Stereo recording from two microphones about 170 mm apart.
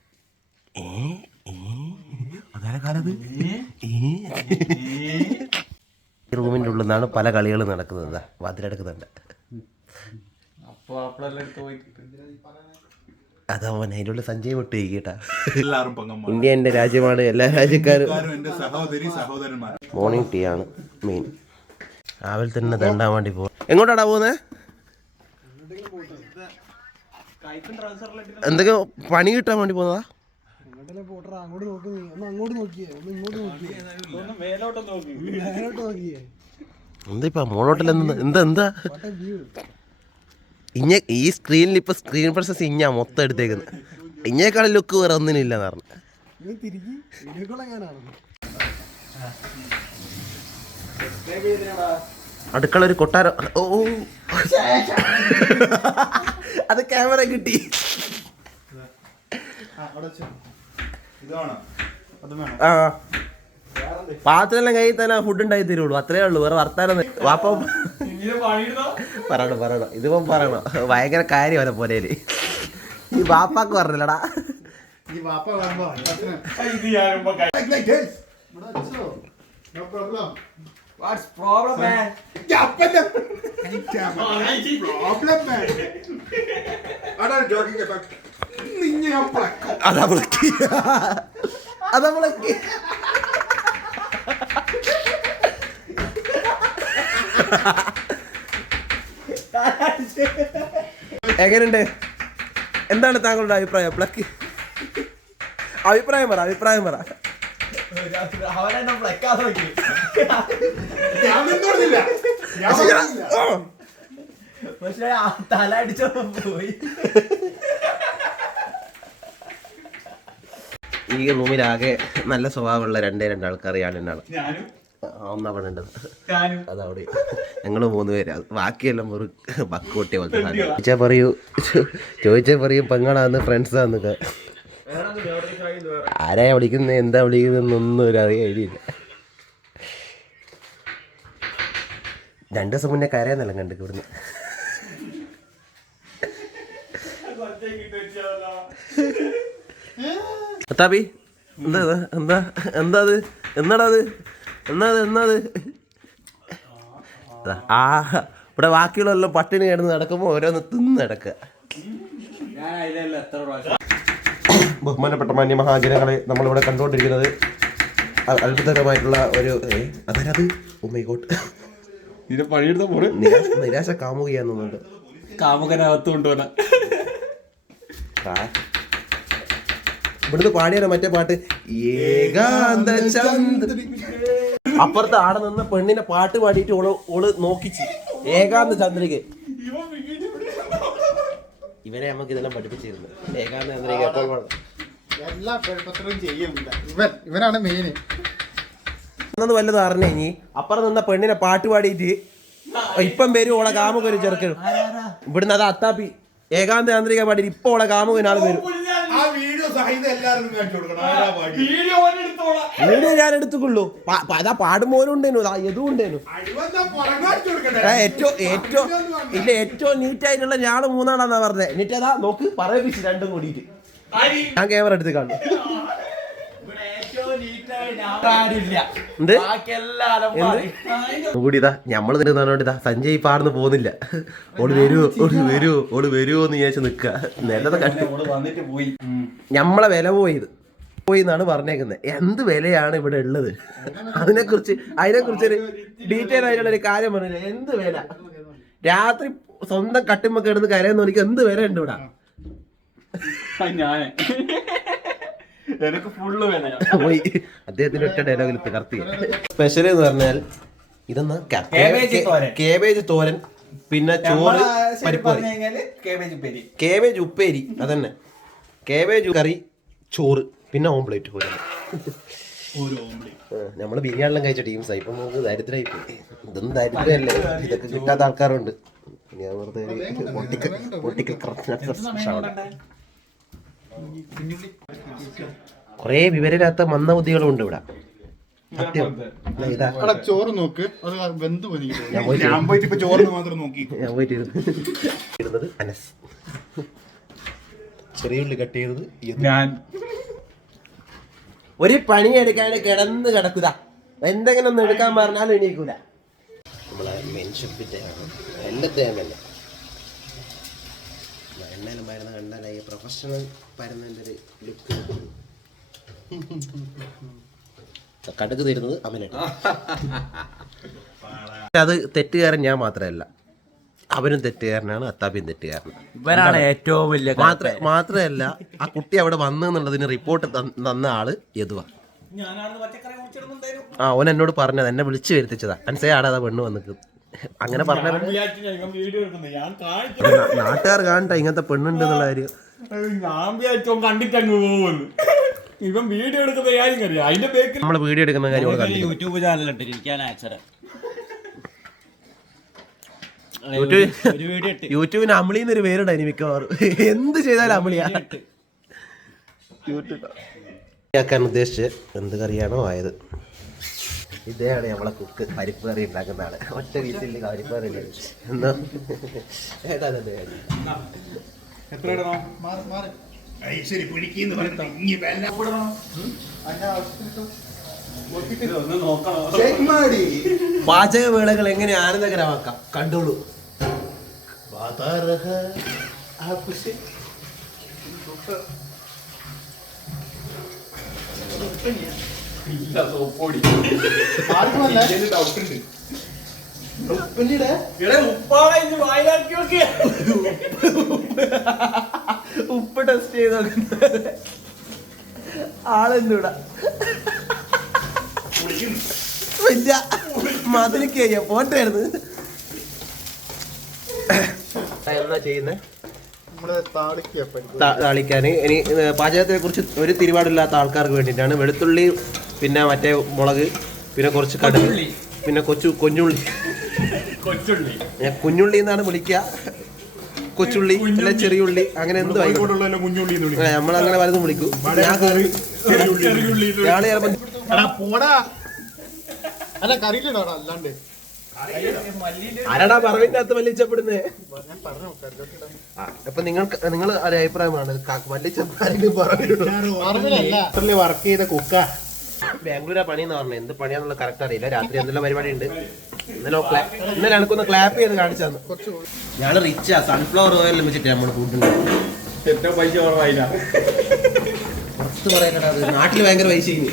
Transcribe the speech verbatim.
റൂമിൻ്റെ ഉള്ളിൽ നിന്നാണ് പല കളികളും നടക്കുന്നത്. വാതിലെടുക്കുന്നുണ്ട്. അതാ മോനെ അതിൻ്റെ ഉള്ളിൽ സഞ്ജയ് വിട്ടു കേട്ടാ. ഇന്ത്യ എൻ്റെ രാജ്യമാണ്, എല്ലാ രാജ്യക്കാരും മോർണിംഗ് ടീ ആണ് മെയിൻ. രാവിലെ തന്നെ തണ്ടാൻ വേണ്ടി പോകും. എങ്ങോട്ടാടാ പോകുന്നത്? എന്തൊക്കെ പണി കിട്ടാൻ വേണ്ടി പോകുന്നതാ? എന്താ മോളോട്ടിൽ എന്താ എന്താ ഇഞ്ഞ ഈ സ്ക്രീനിൽ ഇപ്പൊ സ്ക്രീൻ പ്രസസ് ഇഞ്ഞാ മൊത്തം എടുത്തേക്കുന്നത്. ഇഞ്ഞേക്കാളും ലുക്ക് വേറെ ഒന്നിനും ഇല്ലെന്ന് പറഞ്ഞു. അടുക്കള ഒരു കൊട്ടാരം. ഓ അത് ക്യാമറ കിട്ടി. ആ പാത്രമെല്ലാം കയ്യിൽ തന്നെ ഫുഡ് ഉണ്ടാക്കി തരുള്ളൂ, അത്രേ ഉള്ളൂ. വേറെ വർത്താനം വാപ്പ പറയണം പറയണം ഇതിപ്പം പറയണം. ഭയങ്കര കാര്യമല്ല പോരേല്. ഈ വാപ്പാക്ക് പറഞ്ഞില്ലടാ. What's problem, man? Problem, man. Ada jogging effect. Ninja plak. Ada plak. Ada plak. എങ്ങനെയുണ്ട്? എന്താണ് താങ്കളുടെ അഭിപ്രായം? പ്ലക്ക് അഭിപ്രായം പറ അഭിപ്രായം പറ പക്ഷെ തല അടിച്ചോ പോയി. ഈ റൂമിലാകെ നല്ല സ്വഭാവമുള്ള രണ്ടേ രണ്ടാൾക്കാർ ഞാൻ രണ്ടാണ്. ഒന്നവിടെ ഉണ്ടത് അതവിടെ ഞങ്ങൾ മൂന്ന് പേര്. ബാക്കിയെല്ലാം ഒരു ബക്കോട്ടിയ പോലത്തെ ചോദിച്ചാൽ പറയൂ ചോദിച്ചാൽ പറയും പെങ്ങളാന്ന് ഫ്രണ്ട്സാന്നൊക്കെ. ആരെയാ വിളിക്കുന്നത് എന്താ വിളിക്കുന്നതെന്നൊന്നും ഒരു അറിയാൻ ഐഡിയയില്ല. രണ്ടു ദിവസം മുന്നേ കരയെന്നെല്ലാം കണ്ടു ഇവിടുന്ന്. താബി എന്താ എന്താ എന്താ അത് എന്നാടാ അത് എന്നാത് എന്നാത് ആ ഇവിടെ ബാക്കിയുള്ളതെല്ലാം പട്ടിണി കിടന്ന് നടക്കുമ്പോൾ ഓരോന്ന് തിന്ന് നടക്കുക. ബഹുമാനപ്പെട്ട മാന്യ മഹാജനങ്ങളെ, നമ്മളിവിടെ കണ്ടുകൊണ്ടിരിക്കുന്നത് അത്ഭുതകരമായിട്ടുള്ള ഒരു അതായത് ഓ മൈ ഗോഡ് നിരാശ കാമുകയാന്ന് തോന്നുന്നുണ്ട്. കാമുകനകത്ത് കൊണ്ടുപോകാൻ ഇവിടുന്ന് പാടിയാലോ മറ്റേ പാട്ട് ഏകാന്ത ചന്ദ്രൻ. അപ്പുറത്ത് ആടെ നിന്ന് പെണ്ണിനെ പാട്ട് പാടിയിട്ട് ഓള് ഓള് നോക്കിച്ച് ഏകാന്ത ചന്ദ്രിക. ഇവരെ നമുക്ക് ഇതെല്ലാം പഠിപ്പിച്ചിരുന്നു. ഏകാന്ത ചന്ദ്രിക എപ്പോൾ എല്ലാ ഇവനാണ് മെയിൻ. വല്ലത് അറിഞ്ഞ ഇനി അപ്പുറം നിന്ന പെണ്ണിനെ പാട്ട് പാടിയിട്ട് ഇപ്പം വരും ഓളെ കാമുകന് ചെറുക്കനും. ഇവിടുന്ന് അത് അത്താപ്പി ഏകാന്ത ചന്ദ്രിക പാടിയിട്ട് ഇപ്പൊ ഓളെ കാമുകനാൾ വരും. വീഡിയോ ഞാൻ എടുത്തുകൊള്ളൂ. അതാ പാടുമ്പോലും ഉണ്ടേനു എതും ഉണ്ടേനു. ഏറ്റവും ഏറ്റവും ഇല്ല ഏറ്റവും നീറ്റായിട്ടുള്ള ഞാള് മൂന്നാളാന്നാ പറഞ്ഞത്. എന്നിട്ട് അതാ നോക്ക് പറയിപ്പിച്ച് രണ്ടും കൂടിയിട്ട് ഞാൻ ക്യാമറ എടുത്ത് കാണും. കൂടിതാ ഞമ്മള് നിന്നോണ്ടിതാ സഞ്ജയ് പാടുന്ന് പോകുന്നില്ല. ഓള് വരുവോ ഓള് വരുവോ ഓള് വരുവോ എന്ന് വിചാരിച്ച് നിക്ക. നെല്ലത് കണ്ടു ഞമ്മളെ വില പോയത്. പോയി എന്നാണ് പറഞ്ഞേക്കുന്നത്. എന്ത് വിലയാണ് ഇവിടെ ഉള്ളത് അതിനെക്കുറിച്ച് അതിനെക്കുറിച്ചൊരു ഡീറ്റെയിൽ ആയിട്ടുള്ള ഒരു കാര്യം പറഞ്ഞില്ല. എന്ത് വില, രാത്രി സ്വന്തം കട്ടിമ്മ കിടന്ന് കരയെന്ന് എനിക്ക് എന്ത് വില ഉണ്ട് ഇവിടെ. പോയി അദ്ദേഹത്തിന്റെ ഒറ്റ ഡയലോഗിൽ തകർത്തി. സ്പെഷ്യൽ എന്ന് പറഞ്ഞാൽ ഇതെന്നാ കേബേജ് തോരൻ, പിന്നെ ചോറ്, പരിപ്പ്, കേബേജ് ഉപ്പേരി, അതന്നെ കേബേജ് കറി, ചോറ്, പിന്നെ ഓംപ്ലേറ്റ് പോലെ. നമ്മള് ബിരിയാണിയെല്ലാം കഴിച്ച ടീംസായി. ഇപ്പൊ നമുക്ക് ദരിദ്രമായി പോയി. ഇതൊന്നും ദരിദ്രല്ലേ, ഇതൊക്കെ കിട്ടാത്ത ആൾക്കാരുണ്ട്. കൊറേ വിവരമില്ലാത്ത മന്ദബുദ്ധികളും ഉണ്ട് ഇവിടെ. സത്യം. ചോറ് നോക്ക്, ഞാൻ പോയിട്ട് ചോറ് മാത്രം നോക്കി ഞാൻ പോയിട്ട് ഇരുന്നത് അനസ്, ചെറിയ ഉള്ളി കട്ട് ചെയ്തത് ഞാൻ. ഒരു പണി എടുക്കാണ്ട് കിടന്ന് കിടക്കുക, എന്തെങ്കിലും ഒന്ന് എടുക്കാൻ പറഞ്ഞാലും എണീക്കൂല. നമ്മളെ മെൻഷപ്പിന്റെ എല്ലാത്തേം തന്നെ എണ്ണയിലും മരുന്ന് കണ്ടാലായി പ്രൊഫഷണൽ പരുന്നതിൻ്റെ ഒരു ലുക്ക്. കടുക്ക് തരുന്നത് അവനാണ്. അത് തെറ്റുകാരൻ ഞാൻ മാത്രമല്ല, അവനും തെറ്റുകാരനാണ്, അത്താപ്പിയും തെറ്റുകാരനാണ്. ഇവരാണ് ഏറ്റവും വലിയ. മാത്രമല്ല ആ കുട്ടി അവിടെ വന്നു എന്നുള്ളതിന് റിപ്പോർട്ട് തന്ന ആള് യദുവ. ആ ഓൻ എന്നോട് പറഞ്ഞത്, എന്നെ വിളിച്ചു വരുത്തിച്ചതാ. മനസ്സിലായി, ആടാ പെണ്ണ് വന്നിട്ട് അങ്ങനെ പറഞ്ഞ നാട്ടുകാർ കാണട്ടെ ഇങ്ങനത്തെ പെണ്ണുണ്ട് എന്നുള്ള കാര്യം. നമ്മള് വീഡിയോ എടുക്കുന്ന കാര്യം യൂട്യൂബ് ചാനലുണ്ട് യൂട്യൂബിന് അമ്മിളിന്നൊരു പേരുണ്ടായി മിക്കവാറും. എന്ത് ചെയ്താലും അമ്മിളിയാ. യൂട്യൂബ് ഉദ്ദേശിച്ച് എന്ത് കറിയാണോ ആയത്. ഇതേയാണ് നമ്മളെ കുക്ക്. പരിപ്പ് കറി ഉണ്ടാക്കുന്ന ആള്. ഒറ്റ വീട്ടിൽ പരിപ്പ് കറി എന്നാ ഏതാണത് പാചക വേളകൾ എങ്ങനെ ആനന്ദകരമാക്കാം കണ്ടോളൂ. ഉപ്പ് ടെസ്റ്റ് ചെയ്ത് നോക്കുന്നത് ആളെന്തൂടാ വലിയ മതിരിക്കയ്യ പോട്ടായിരുന്നു. എന്നാ ചെയ്യുന്നേ താളിക്കാൻ? ഇനി പാചകത്തെ കുറിച്ച് ഒരു തിരുപാടില്ലാത്ത ആൾക്കാർക്ക് വേണ്ടിയിട്ടാണ്. വെളുത്തുള്ളി, പിന്നെ മറ്റേ മുളക്, പിന്നെ കുറച്ച് കടുക്, പിന്നെ കൊച്ചു കൊഞ്ഞുള്ളി. കുഞ്ഞുള്ളി എന്നാണ് വിളിക്കുക, കൊച്ചുള്ളി അല്ല ചെറിയുള്ളി, അങ്ങനെ എന്തോ നമ്മളങ്ങനെ പലതും വിളിക്കും. ഞാള് ആരാടാ പറവിനകത്ത് മല്ലിച്ചപ്പെടുന്നേ? അപ്പൊ നിങ്ങൾക്ക് നിങ്ങൾ ഒരു അഭിപ്രായമാണ് മല്ലിച്ചപ്പാലിന് വർക്ക് ചെയ്ത കുക്ക ബാംഗ്ലൂരാ പണിയെന്ന് പറഞ്ഞു. എന്ത് പണിയാന്നുള്ള കറക്റ്റ് അറിയില്ല. രാത്രി എന്തെല്ലാം പരിപാടി ഉണ്ട്. ഇന്നലെ ഇന്നലെ എനിക്കൊന്ന് ക്ലാപ്പ് ചെയ്ത് കാണിച്ചു തന്നു. ഞാൻ റിച്ചാ സൺഫ്ലവർ ഓയിൽ വെച്ചിട്ട് നമ്മള് ഫുഡ് പൈസ കുറവായില്ല. പുറത്ത് പറയാനടാ, നാട്ടില് ഭയങ്കര പൈസ.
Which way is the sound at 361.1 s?
5° left (ahead or behind).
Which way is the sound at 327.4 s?
Centre (ahead or behind).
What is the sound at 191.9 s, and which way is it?
Speech, 40° left (ahead or behind).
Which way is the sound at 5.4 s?
5° right (ahead or behind).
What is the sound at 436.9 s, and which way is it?
A man's voice, centre (ahead or behind).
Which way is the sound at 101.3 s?
30° left (ahead or behind).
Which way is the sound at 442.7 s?
5° right (ahead or behind).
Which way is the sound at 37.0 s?
5° right (ahead or behind).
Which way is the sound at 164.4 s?
25° left (ahead or behind).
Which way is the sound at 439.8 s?
30° left (ahead or behind).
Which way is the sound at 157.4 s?
10° left (ahead or behind).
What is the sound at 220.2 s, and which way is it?
A man's voice, 10° left (ahead or behind).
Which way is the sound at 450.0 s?
30° left (ahead or behind).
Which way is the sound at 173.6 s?
10° left (ahead or behind).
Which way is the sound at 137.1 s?
35° left (ahead or behind).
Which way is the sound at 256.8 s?
25° left (ahead or behind).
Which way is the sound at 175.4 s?
70° left (ahead or behind).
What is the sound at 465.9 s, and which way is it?
A woman's voice, 80° left.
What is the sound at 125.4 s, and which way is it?
Speech, 15° right (ahead or behind).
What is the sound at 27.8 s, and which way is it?
A man's voice, 15° left (ahead or behind).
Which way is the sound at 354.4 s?
40° left (ahead or behind).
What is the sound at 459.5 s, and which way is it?
Speech, 90° left.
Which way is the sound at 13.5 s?
5° right (ahead or behind).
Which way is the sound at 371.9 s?
50° right (ahead or behind).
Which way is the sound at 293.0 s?
45° left (ahead or behind).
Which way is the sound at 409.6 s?
Centre (ahead or behind).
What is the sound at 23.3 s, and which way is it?
Speech, 5° right (ahead or behind).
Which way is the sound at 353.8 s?
5° left (ahead or behind).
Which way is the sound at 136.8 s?
15° left (ahead or behind).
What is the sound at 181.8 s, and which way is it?
Mantra, 5° left (ahead or behind).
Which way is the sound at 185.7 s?
20° left (ahead or behind).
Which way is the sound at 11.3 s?
5° right (ahead or behind).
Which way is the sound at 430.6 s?
Centre (ahead or behind).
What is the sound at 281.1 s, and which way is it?
Speech, 15° left (ahead or behind).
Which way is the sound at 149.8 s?
25° left (ahead or behind).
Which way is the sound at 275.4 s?
30° left (ahead or behind).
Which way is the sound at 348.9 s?
40° left (ahead or behind).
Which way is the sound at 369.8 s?
35° right (ahead or behind).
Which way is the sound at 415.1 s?
15° right (ahead or behind).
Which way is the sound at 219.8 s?
25° left (ahead or behind).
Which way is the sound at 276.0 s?
20° left (ahead or behind).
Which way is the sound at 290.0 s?
30° left (ahead or behind).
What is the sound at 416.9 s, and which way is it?
Speech, 20° left (ahead or behind).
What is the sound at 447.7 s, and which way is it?
Speech, 25° right (ahead or behind).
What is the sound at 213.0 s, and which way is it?
Speech, 15° left (ahead or behind).